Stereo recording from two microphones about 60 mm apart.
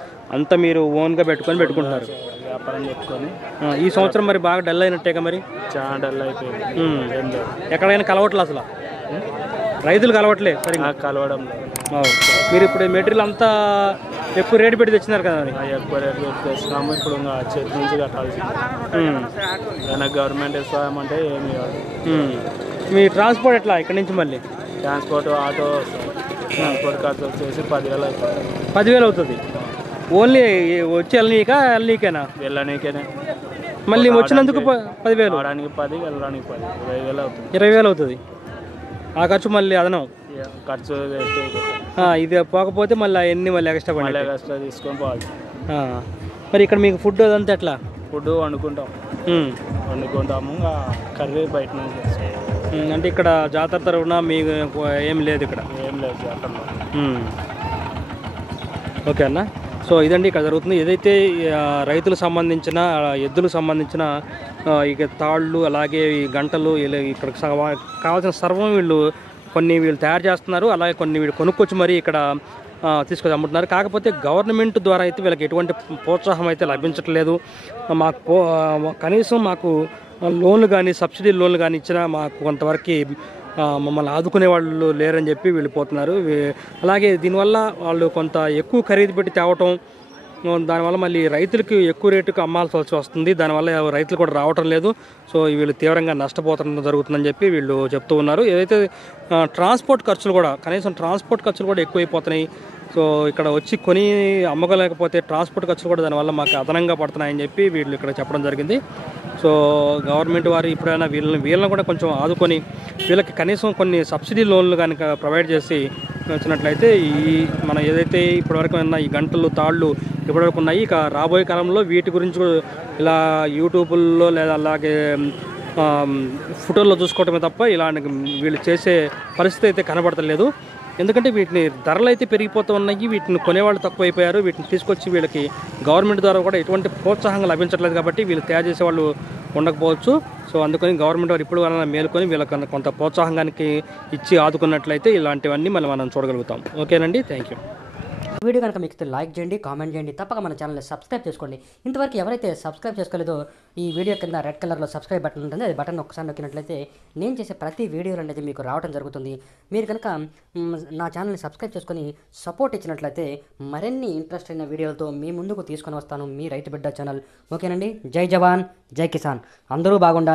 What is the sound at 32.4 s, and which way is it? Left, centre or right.
Speech, centre.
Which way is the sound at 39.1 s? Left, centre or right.
Centre.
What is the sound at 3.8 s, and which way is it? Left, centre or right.
Speech, centre.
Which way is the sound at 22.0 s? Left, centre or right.
Centre.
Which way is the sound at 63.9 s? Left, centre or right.
Centre.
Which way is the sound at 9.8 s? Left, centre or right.
Centre.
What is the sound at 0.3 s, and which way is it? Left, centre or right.
Speech, centre.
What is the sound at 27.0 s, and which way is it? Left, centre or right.
Speech, centre.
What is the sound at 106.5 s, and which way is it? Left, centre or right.
Speech, centre.